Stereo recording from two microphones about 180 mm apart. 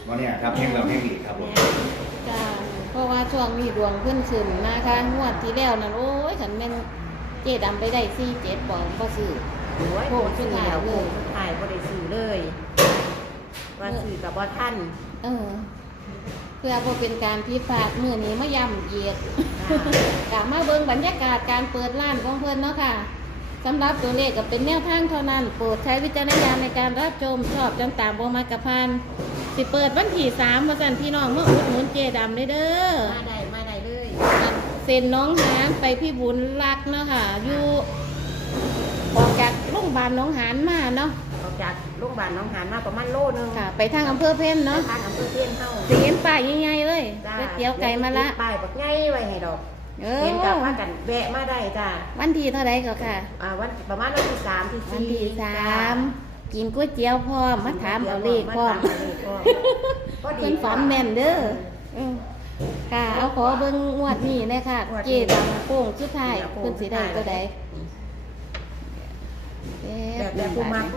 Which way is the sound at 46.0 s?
10° right (ahead or behind).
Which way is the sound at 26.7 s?
25° right (ahead or behind).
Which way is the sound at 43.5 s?
15° right (ahead or behind).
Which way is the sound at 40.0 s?
15° right (ahead or behind).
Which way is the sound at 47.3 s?
10° right (ahead or behind).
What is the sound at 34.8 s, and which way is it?
A woman's voice, 30° right (ahead or behind).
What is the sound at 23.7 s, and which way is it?
A woman's voice, 25° right (ahead or behind).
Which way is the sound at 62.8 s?
15° right (ahead or behind).